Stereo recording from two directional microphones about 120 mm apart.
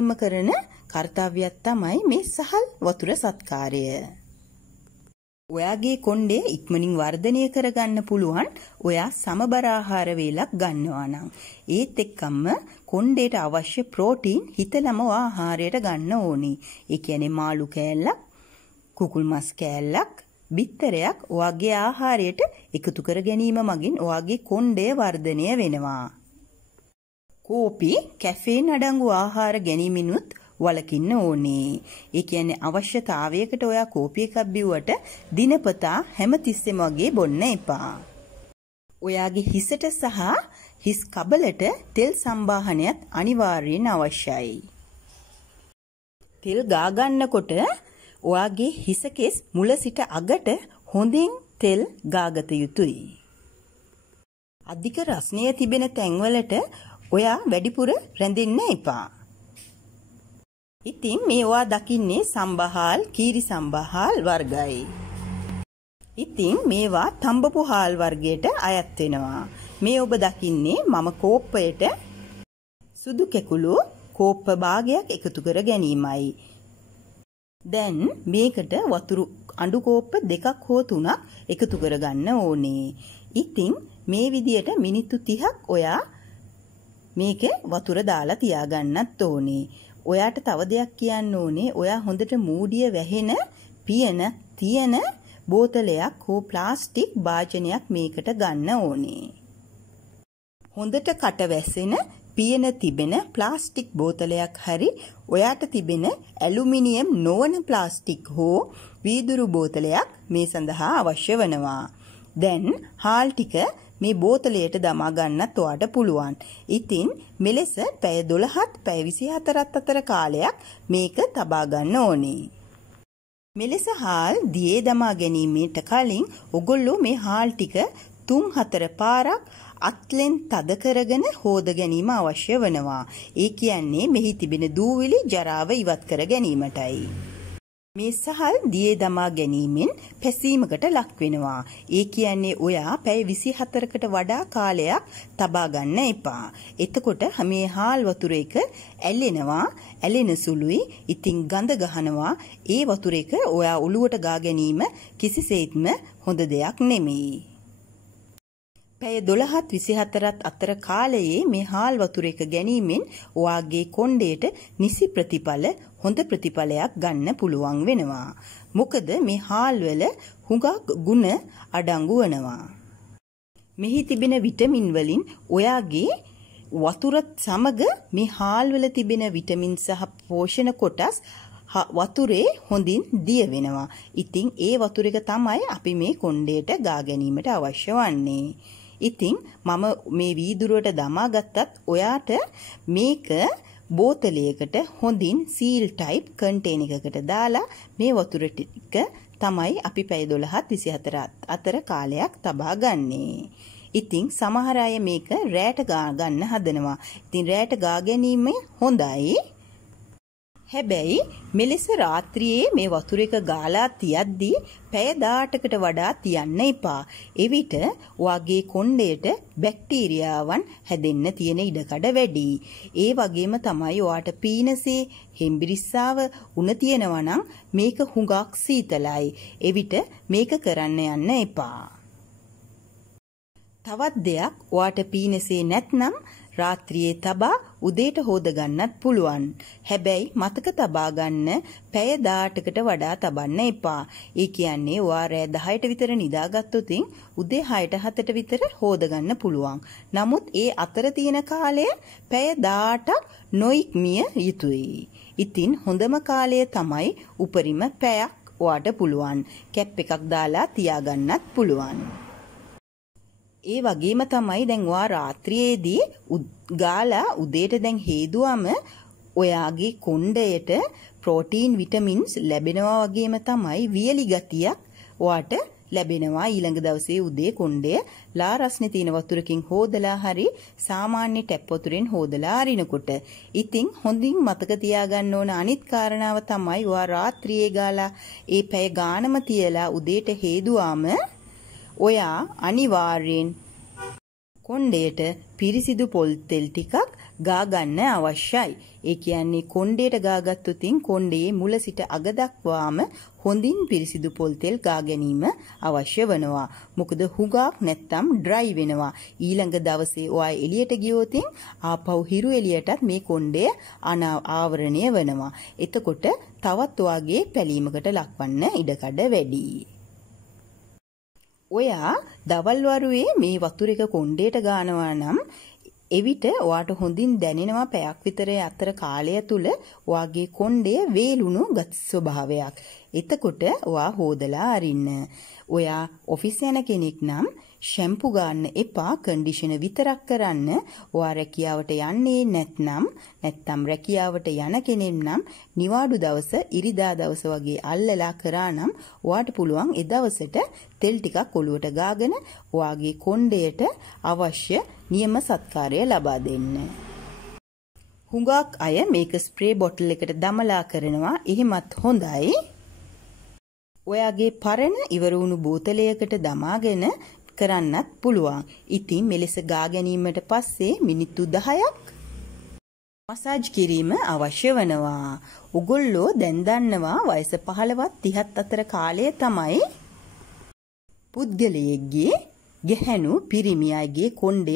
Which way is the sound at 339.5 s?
30° left (ahead or behind).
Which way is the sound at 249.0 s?
25° left (ahead or behind).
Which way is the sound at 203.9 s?
25° left (ahead or behind).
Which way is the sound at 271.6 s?
30° left (ahead or behind).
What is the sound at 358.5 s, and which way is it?
A woman's voice, 25° left (ahead or behind).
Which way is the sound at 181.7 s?
25° left (ahead or behind).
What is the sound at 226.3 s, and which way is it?
Speech, 25° left (ahead or behind).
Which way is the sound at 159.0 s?
25° left (ahead or behind).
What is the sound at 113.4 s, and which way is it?
A woman's voice, 30° left (ahead or behind).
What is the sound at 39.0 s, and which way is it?
A woman's voice, 30° left (ahead or behind).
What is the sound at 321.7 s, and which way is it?
A woman's voice, 30° left (ahead or behind).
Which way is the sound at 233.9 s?
25° left (ahead or behind).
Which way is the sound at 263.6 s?
25° left (ahead or behind).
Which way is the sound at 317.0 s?
35° left (ahead or behind).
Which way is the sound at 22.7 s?
20° left (ahead or behind).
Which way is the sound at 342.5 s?
45° left (ahead or behind).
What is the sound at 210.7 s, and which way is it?
A woman's voice, 25° left (ahead or behind).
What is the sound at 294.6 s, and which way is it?
Speech, 25° left (ahead or behind).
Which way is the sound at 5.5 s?
25° left (ahead or behind).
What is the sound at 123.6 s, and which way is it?
A woman's voice, 25° left (ahead or behind).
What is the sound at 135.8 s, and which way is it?
A woman's voice, 25° left (ahead or behind).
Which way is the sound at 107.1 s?
15° left (ahead or behind).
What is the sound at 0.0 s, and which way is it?
A man's voice, 25° left (ahead or behind).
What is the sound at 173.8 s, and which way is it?
Speech, 20° left (ahead or behind).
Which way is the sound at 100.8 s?
20° left (ahead or behind).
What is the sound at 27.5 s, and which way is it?
A woman's voice, 25° left (ahead or behind).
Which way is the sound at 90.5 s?
25° left (ahead or behind).